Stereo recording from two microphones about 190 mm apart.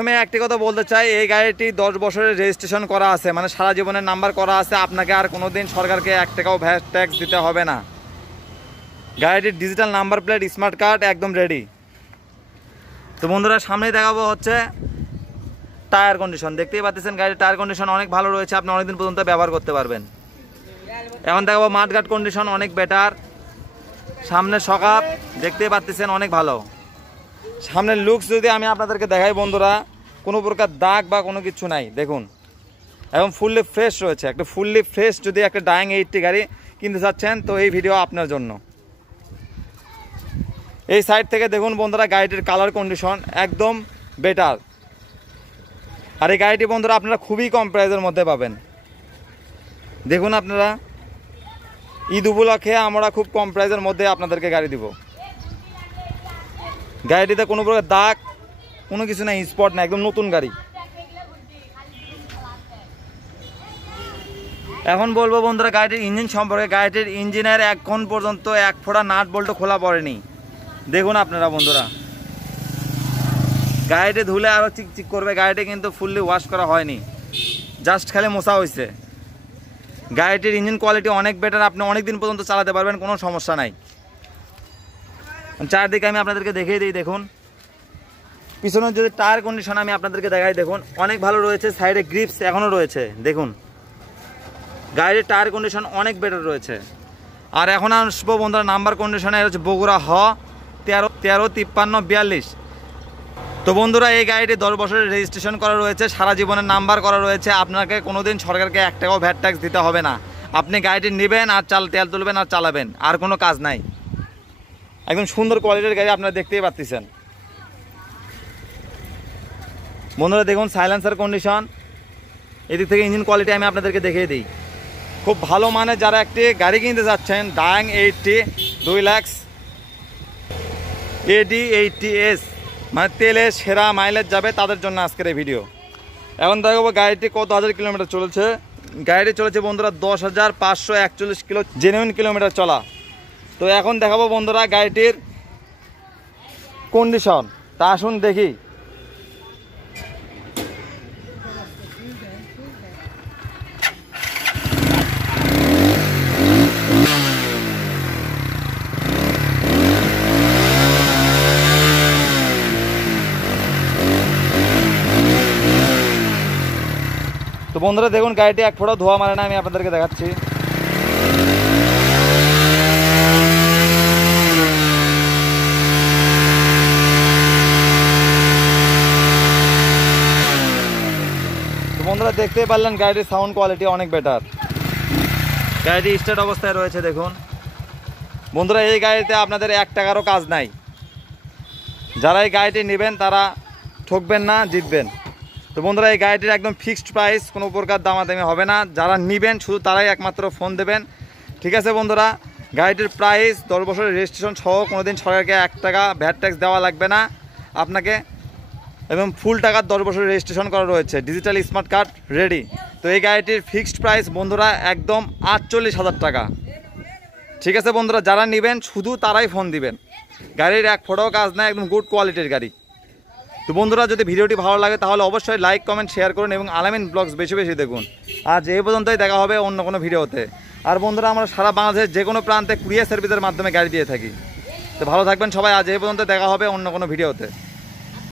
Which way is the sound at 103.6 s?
Centre (ahead or behind).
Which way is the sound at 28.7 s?
10° left (ahead or behind).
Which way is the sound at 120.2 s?
5° right (ahead or behind).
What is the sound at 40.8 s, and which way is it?
Speech, centre (ahead or behind).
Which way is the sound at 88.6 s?
15° right (ahead or behind).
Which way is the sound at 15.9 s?
5° right (ahead or behind).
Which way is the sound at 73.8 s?
Centre (ahead or behind).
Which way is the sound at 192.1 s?
Centre (ahead or behind).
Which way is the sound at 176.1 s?
5° right (ahead or behind).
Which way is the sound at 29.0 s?
Centre (ahead or behind).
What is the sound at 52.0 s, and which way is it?
Speech, 5° right (ahead or behind).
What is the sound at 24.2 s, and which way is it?
Speech, 5° right (ahead or behind).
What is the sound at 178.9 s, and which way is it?
Sawing, 10° right (ahead or behind).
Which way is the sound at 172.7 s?
Centre (ahead or behind).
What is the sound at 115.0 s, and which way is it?
A man's voice, 5° right (ahead or behind).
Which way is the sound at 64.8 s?
5° right (ahead or behind).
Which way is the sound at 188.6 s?
5° right (ahead or behind).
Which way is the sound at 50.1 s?
5° right (ahead or behind).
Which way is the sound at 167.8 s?
5° right (ahead or behind).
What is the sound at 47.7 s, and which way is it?
Speech, centre (ahead or behind).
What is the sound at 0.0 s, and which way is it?
Speech, 5° right (ahead or behind).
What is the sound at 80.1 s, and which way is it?
Speech, centre (ahead or behind).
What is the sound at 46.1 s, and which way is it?
Speech, centre (ahead or behind).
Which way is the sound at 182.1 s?
Centre (ahead or behind).